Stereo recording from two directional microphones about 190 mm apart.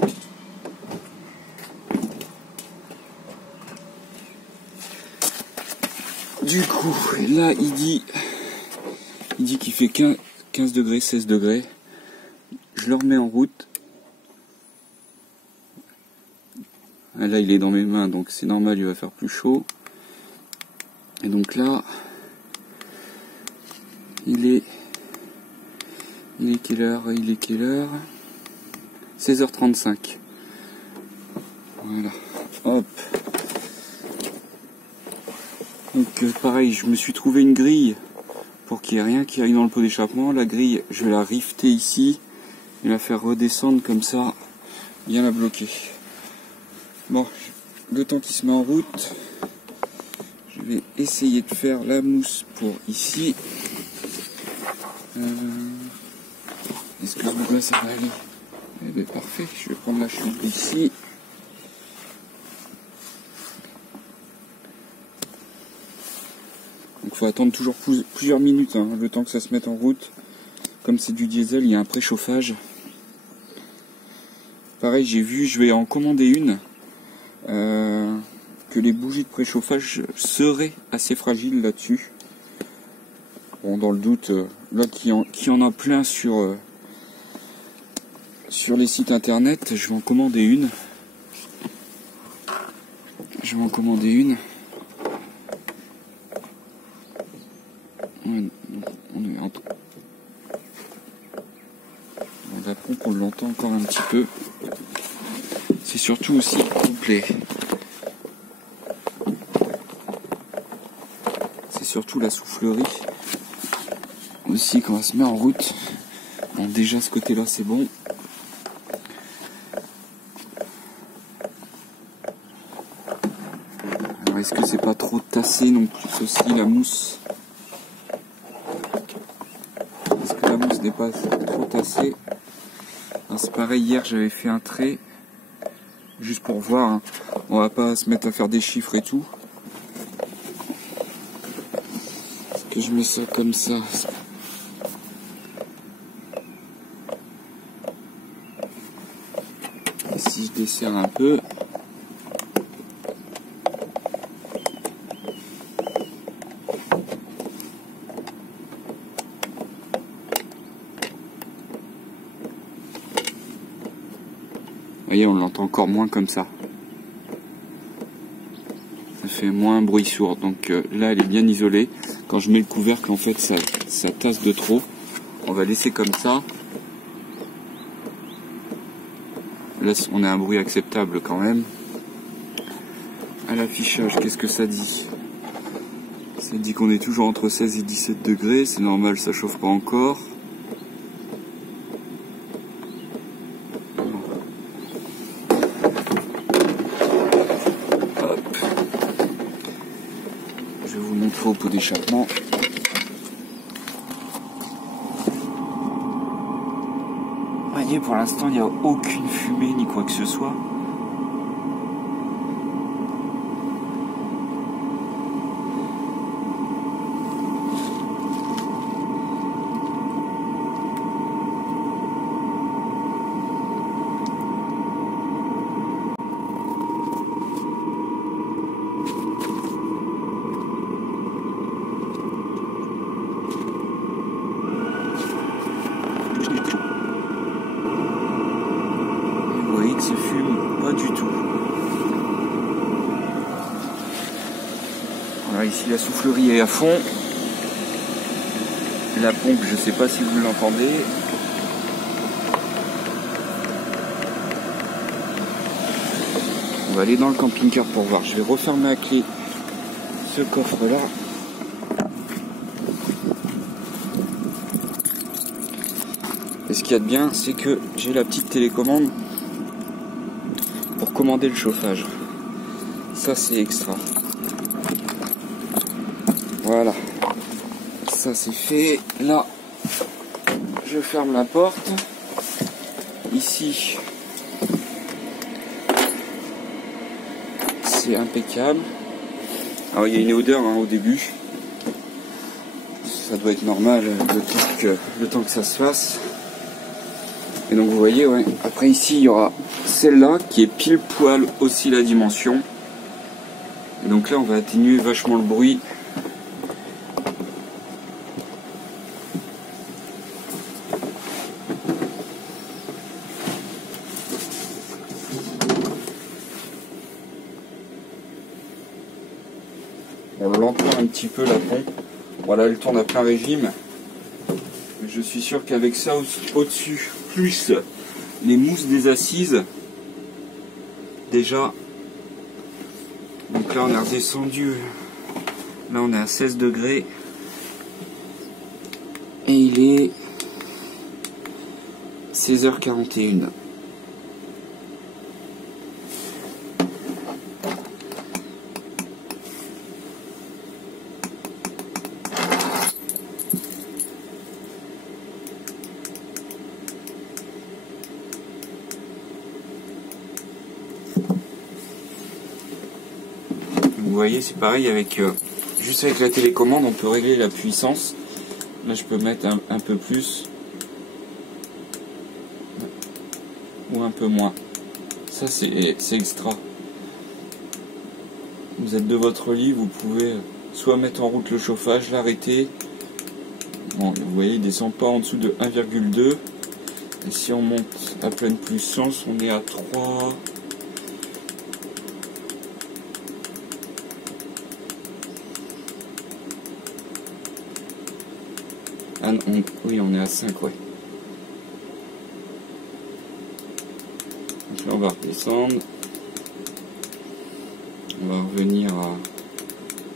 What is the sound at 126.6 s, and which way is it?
Speech, 20° left (ahead or behind).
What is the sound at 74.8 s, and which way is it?
Speech, 20° left (ahead or behind).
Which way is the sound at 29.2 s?
15° left (ahead or behind).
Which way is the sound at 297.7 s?
20° left (ahead or behind).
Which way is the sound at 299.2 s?
10° left (ahead or behind).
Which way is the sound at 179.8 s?
30° left (ahead or behind).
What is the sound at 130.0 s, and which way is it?
Wood, 25° right (ahead or behind).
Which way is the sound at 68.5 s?
20° left (ahead or behind).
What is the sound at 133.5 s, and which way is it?
Speech, centre (ahead or behind).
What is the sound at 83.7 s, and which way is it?
Speech, 20° left (ahead or behind).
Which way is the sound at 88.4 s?
20° left (ahead or behind).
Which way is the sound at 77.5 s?
20° left (ahead or behind).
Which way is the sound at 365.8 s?
20° right (ahead or behind).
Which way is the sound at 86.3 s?
20° left (ahead or behind).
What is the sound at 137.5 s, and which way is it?
Speech, 10° left (ahead or behind).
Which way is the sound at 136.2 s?
10° right (ahead or behind).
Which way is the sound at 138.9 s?
30° left (ahead or behind).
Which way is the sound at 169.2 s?
10° left (ahead or behind).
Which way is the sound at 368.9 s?
30° right (ahead or behind).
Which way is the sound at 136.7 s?
10° right (ahead or behind).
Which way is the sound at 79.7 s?
40° left (ahead or behind).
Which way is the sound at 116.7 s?
35° left (ahead or behind).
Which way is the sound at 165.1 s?
35° left (ahead or behind).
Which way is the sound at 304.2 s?
Centre (ahead or behind).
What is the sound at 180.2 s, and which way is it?
Speech, 15° left (ahead or behind).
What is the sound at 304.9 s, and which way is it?
Speech, 10° left (ahead or behind).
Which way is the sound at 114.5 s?
20° left (ahead or behind).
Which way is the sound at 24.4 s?
15° left (ahead or behind).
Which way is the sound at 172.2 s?
35° left (ahead or behind).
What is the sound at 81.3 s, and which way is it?
Speech, 20° left (ahead or behind).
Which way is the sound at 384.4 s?
30° right (ahead or behind).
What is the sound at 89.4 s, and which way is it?
Speech, 45° left (ahead or behind).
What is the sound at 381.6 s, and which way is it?
A man's voice, 30° right (ahead or behind).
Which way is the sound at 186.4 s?
15° left (ahead or behind).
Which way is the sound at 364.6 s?
10° right (ahead or behind).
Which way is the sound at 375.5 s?
30° right (ahead or behind).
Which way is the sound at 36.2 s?
10° left (ahead or behind).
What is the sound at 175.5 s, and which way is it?
Speech, 10° left (ahead or behind).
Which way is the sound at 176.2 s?
25° left (ahead or behind).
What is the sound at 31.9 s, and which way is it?
Speech, 25° left (ahead or behind).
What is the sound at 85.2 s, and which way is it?
Speech, 45° left (ahead or behind).